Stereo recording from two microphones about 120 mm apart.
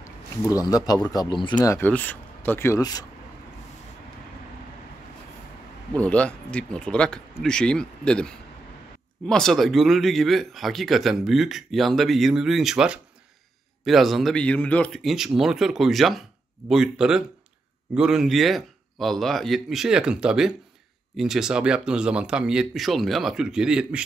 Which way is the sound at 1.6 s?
25° left (ahead or behind).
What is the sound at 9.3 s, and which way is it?
Speech, 5° left (ahead or behind).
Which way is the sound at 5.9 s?
10° left (ahead or behind).